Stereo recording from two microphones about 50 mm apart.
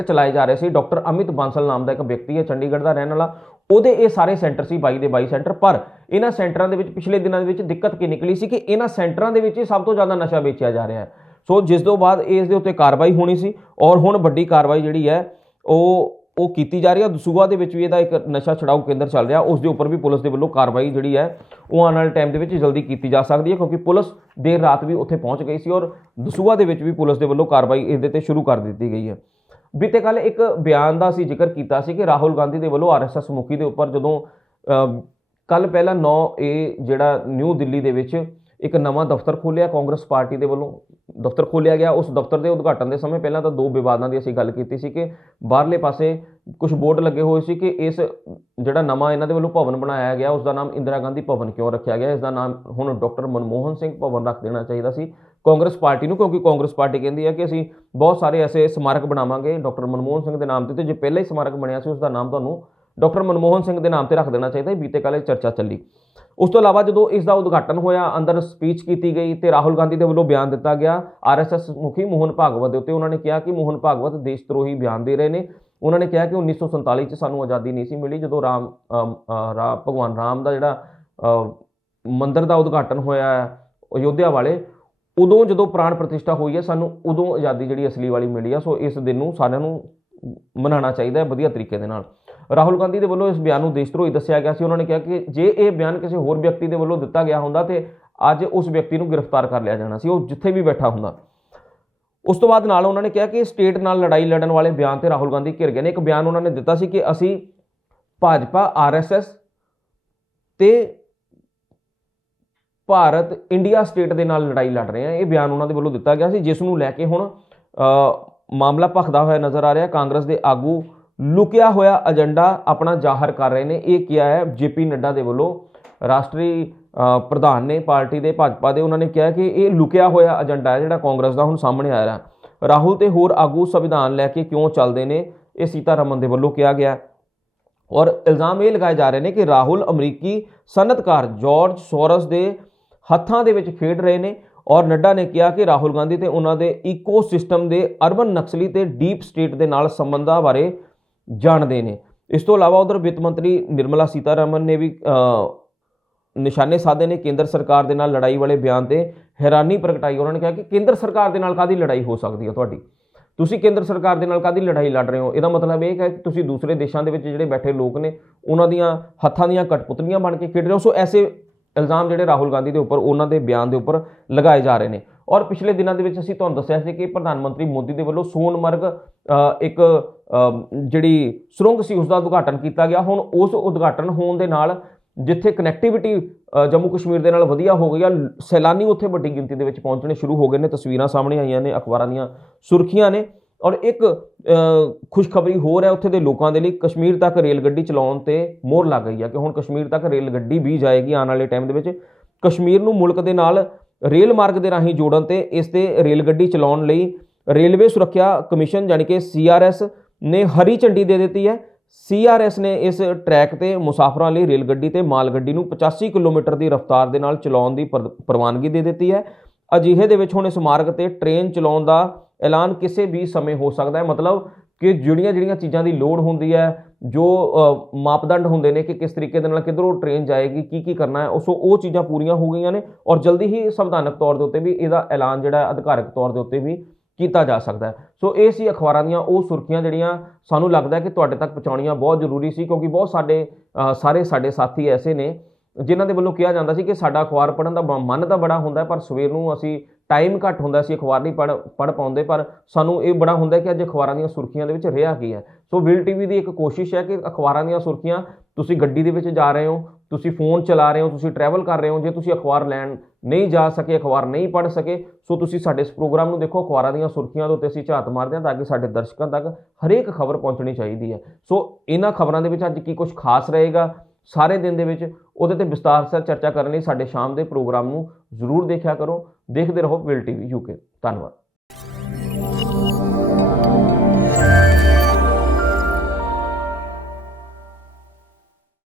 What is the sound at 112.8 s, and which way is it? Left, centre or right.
Speech, left.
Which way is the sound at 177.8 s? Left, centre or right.
Centre.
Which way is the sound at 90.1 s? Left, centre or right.
Centre.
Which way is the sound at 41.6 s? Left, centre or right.
Centre.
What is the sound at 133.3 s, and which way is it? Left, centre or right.
Speech, centre.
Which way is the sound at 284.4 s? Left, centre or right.
Centre.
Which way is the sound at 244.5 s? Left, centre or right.
Left.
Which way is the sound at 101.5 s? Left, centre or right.
Centre.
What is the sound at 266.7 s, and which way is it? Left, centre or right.
Speech, centre.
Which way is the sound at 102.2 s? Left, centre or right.
Centre.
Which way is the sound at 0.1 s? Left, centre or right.
Left.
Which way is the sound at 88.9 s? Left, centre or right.
Centre.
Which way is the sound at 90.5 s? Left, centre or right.
Centre.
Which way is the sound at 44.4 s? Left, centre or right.
Centre.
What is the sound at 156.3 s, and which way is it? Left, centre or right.
A man's voice, centre.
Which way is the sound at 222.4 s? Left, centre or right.
Centre.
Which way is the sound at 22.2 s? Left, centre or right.
Centre.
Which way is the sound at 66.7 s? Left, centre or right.
Centre.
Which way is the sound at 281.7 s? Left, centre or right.
Centre.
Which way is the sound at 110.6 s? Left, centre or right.
Left.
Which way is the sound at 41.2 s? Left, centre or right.
Centre.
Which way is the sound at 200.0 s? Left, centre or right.
Centre.